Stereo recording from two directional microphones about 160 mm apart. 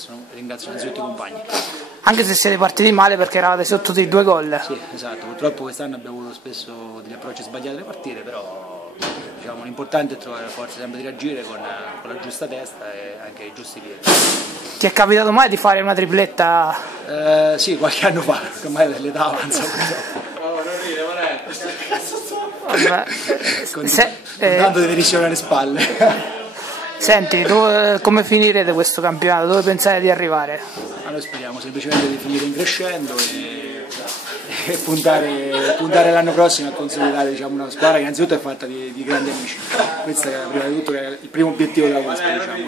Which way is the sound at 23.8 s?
20° right (ahead or behind).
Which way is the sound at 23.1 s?
Centre (ahead or behind).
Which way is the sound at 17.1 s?
Centre (ahead or behind).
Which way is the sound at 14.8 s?
20° right (ahead or behind).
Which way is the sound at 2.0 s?
20° right (ahead or behind).